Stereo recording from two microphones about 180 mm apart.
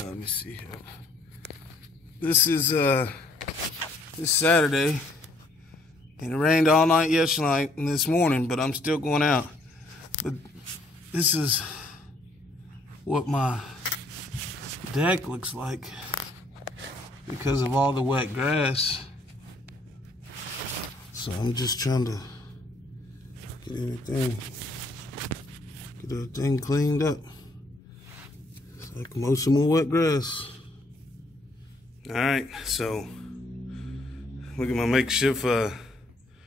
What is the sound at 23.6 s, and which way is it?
Speech, 25° left (ahead or behind).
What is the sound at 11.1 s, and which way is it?
A man's voice, 10° right (ahead or behind).